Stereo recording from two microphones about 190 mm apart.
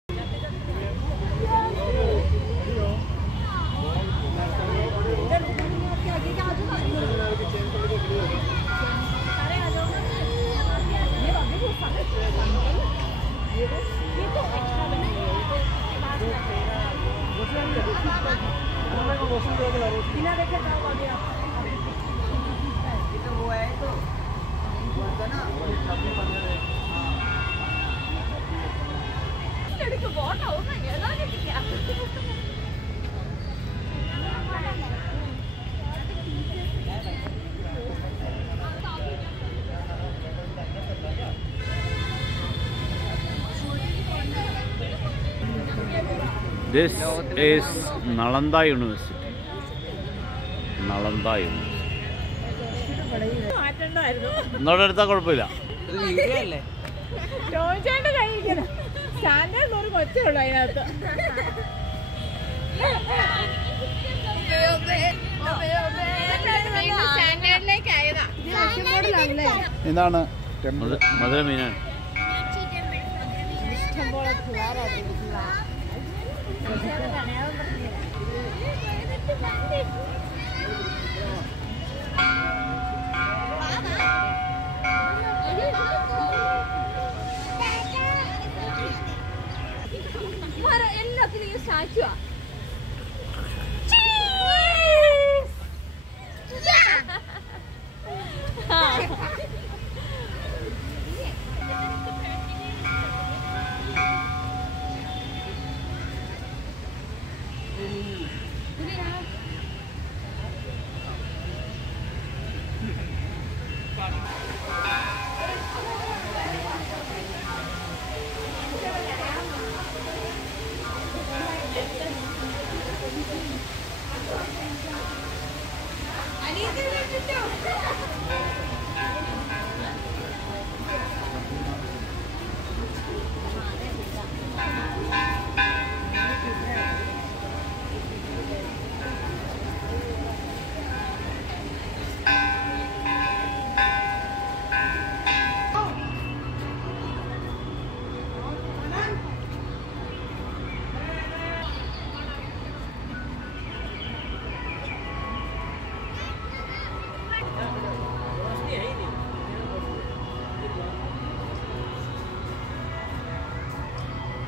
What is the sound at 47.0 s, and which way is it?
Speech, 10° right (ahead or behind).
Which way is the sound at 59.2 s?
30° left (ahead or behind).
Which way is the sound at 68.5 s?
25° right (ahead or behind).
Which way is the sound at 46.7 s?
10° right (ahead or behind).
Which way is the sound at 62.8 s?
35° right (ahead or behind).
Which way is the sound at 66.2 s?
15° right (ahead or behind).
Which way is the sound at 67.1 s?
50° right (ahead or behind).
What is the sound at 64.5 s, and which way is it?
Speech, 65° right (ahead or behind).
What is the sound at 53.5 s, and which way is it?
Speech, 40° left (ahead or behind).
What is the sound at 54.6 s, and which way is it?
Speech, centre (ahead or behind).